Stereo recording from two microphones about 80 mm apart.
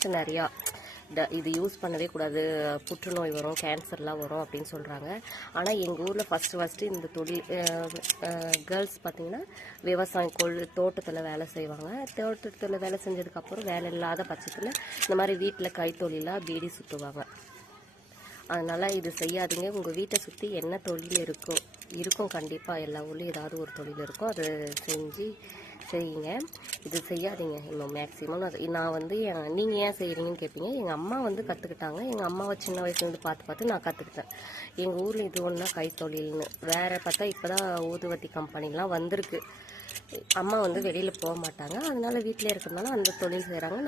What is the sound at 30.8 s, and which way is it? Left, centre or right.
Speech, left.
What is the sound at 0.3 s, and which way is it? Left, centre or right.
Speech, left.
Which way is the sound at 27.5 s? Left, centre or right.
Left.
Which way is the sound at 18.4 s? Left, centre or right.
Left.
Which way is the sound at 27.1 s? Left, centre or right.
Left.